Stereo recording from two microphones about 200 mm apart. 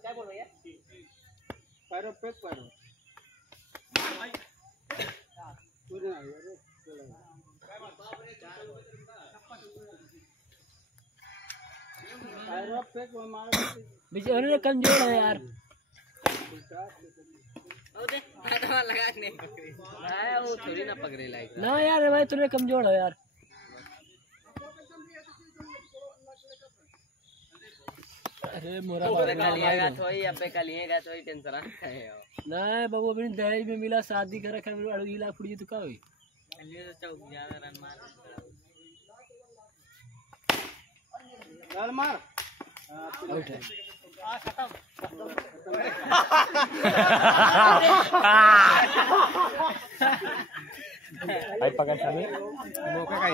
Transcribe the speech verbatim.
क्या बोल भैया? पैरों पे पैरों भाई तू ना अरे चलो पैरों पे को मारो बेचारे कमजोर है यार। ओ देख हाथ लगा नहीं पकड़ी ना वो थोड़ी ना पकड़े लायक ना यार भाई तूने कमजोर है यार। अरे मोरा कलिएगा थोड़ी अब कलिएगा थोड़ी टेंशन है ना बाबू अभी दहेज में मिला शादी कर रखा मेरे अड़गी लाख फुड़ी तो का हुई लिए तो चौक ज्यादा रन मार रन मार आउट है आ खत्म भाई पकड़ सामने मौका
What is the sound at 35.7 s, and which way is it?
Speech, 45° right (ahead or behind).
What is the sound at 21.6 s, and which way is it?
Speech, 45° right (ahead or behind).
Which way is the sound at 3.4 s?
10° right (ahead or behind).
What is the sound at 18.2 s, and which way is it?
Speech, 60° left (ahead or behind).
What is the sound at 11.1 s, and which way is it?
Music, 60° left (ahead or behind).